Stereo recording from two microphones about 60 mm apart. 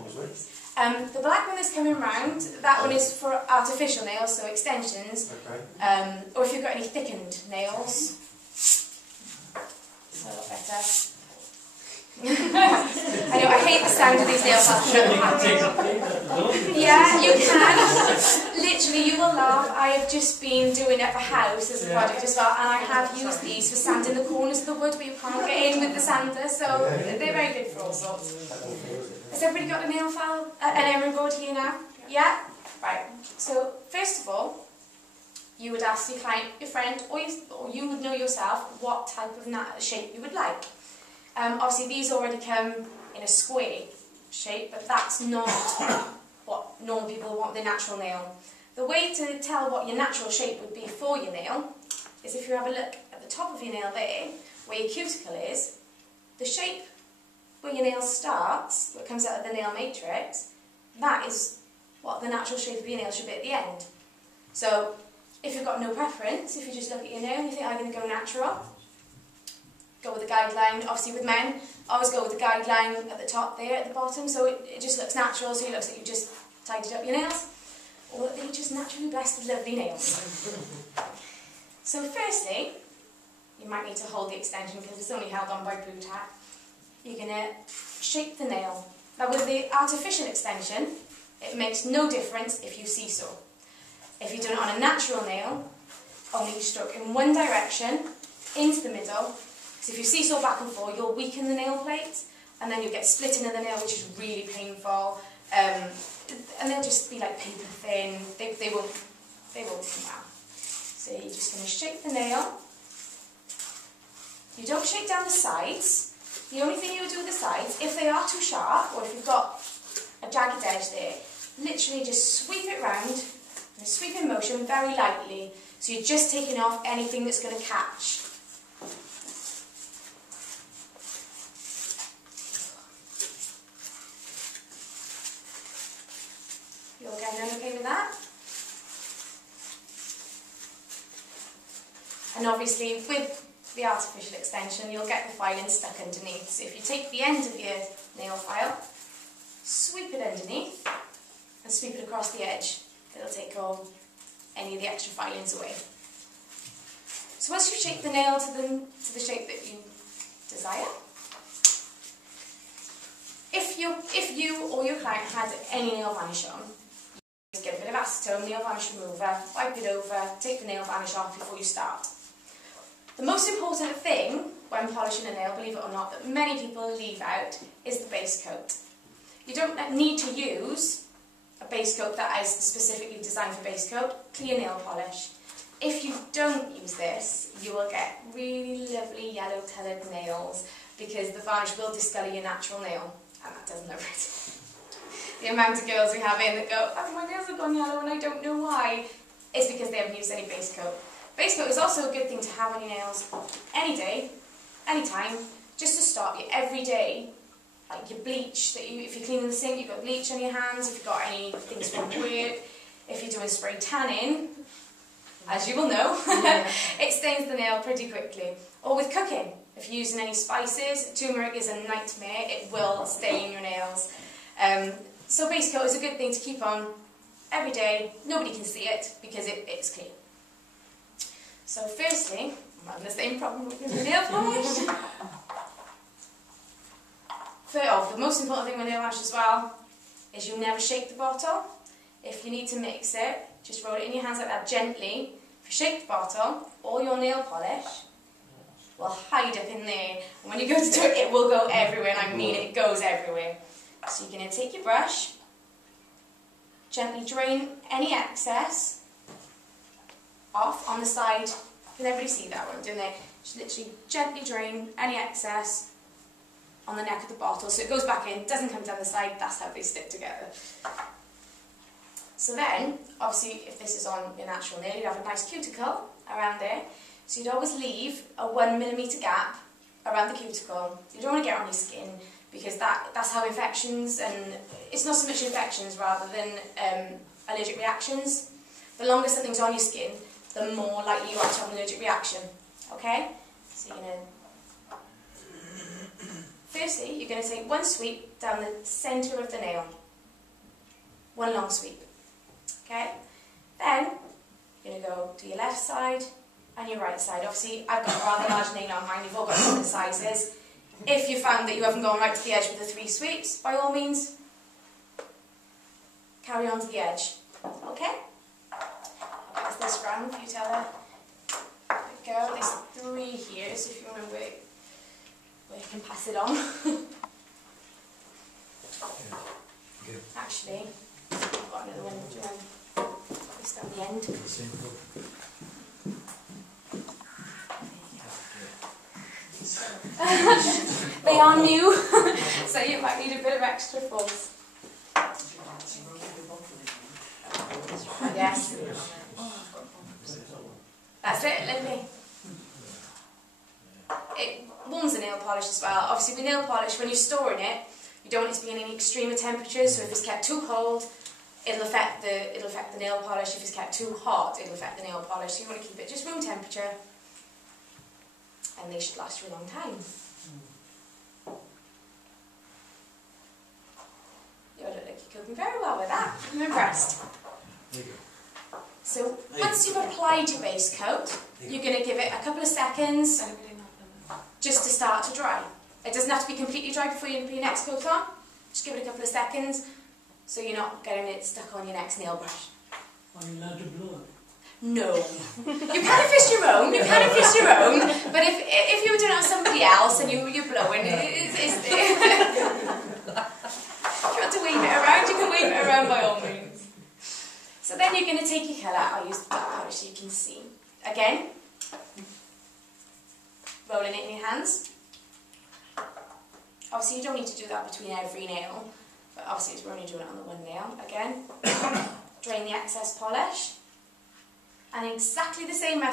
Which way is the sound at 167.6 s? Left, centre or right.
Centre.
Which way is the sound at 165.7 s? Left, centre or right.
Centre.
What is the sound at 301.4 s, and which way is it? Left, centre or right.
A woman's voice, centre.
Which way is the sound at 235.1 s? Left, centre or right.
Centre.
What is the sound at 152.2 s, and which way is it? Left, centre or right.
A woman's voice, centre.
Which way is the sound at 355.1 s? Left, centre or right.
Centre.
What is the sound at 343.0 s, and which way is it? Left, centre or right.
A woman's voice, centre.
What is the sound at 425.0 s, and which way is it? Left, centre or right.
Speech, centre.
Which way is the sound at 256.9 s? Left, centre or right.
Centre.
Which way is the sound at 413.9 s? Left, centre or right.
Centre.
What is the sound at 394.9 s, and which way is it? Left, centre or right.
A woman's voice, centre.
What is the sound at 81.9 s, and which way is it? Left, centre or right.
A woman's voice, centre.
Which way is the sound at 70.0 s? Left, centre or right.
Centre.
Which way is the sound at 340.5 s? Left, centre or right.
Right.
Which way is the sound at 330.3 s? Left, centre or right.
Centre.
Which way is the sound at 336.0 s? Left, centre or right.
Left.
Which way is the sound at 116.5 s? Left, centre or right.
Centre.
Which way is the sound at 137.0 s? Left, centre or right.
Centre.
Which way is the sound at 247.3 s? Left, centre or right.
Centre.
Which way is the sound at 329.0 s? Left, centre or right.
Left.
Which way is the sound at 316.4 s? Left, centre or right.
Centre.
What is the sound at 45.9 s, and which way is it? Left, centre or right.
Speech, centre.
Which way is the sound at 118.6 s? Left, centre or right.
Centre.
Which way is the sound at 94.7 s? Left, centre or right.
Centre.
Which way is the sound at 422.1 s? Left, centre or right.
Centre.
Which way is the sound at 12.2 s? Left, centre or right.
Centre.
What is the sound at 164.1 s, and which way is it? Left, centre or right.
A woman's voice, centre.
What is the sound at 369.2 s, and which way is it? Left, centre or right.
A woman's voice, centre.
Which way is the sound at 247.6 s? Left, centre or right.
Centre.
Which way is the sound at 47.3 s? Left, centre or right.
Centre.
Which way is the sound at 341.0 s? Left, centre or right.
Right.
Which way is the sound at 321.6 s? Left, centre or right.
Centre.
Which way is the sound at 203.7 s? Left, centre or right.
Centre.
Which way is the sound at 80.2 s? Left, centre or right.
Centre.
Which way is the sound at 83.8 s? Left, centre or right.
Centre.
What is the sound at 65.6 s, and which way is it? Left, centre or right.
A woman's voice, centre.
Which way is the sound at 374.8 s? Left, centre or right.
Centre.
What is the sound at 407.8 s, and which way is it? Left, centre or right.
Speech, centre.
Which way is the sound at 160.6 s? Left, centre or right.
Centre.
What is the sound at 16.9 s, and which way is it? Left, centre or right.
A woman's voice, centre.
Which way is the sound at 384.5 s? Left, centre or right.
Centre.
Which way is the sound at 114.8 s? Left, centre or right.
Centre.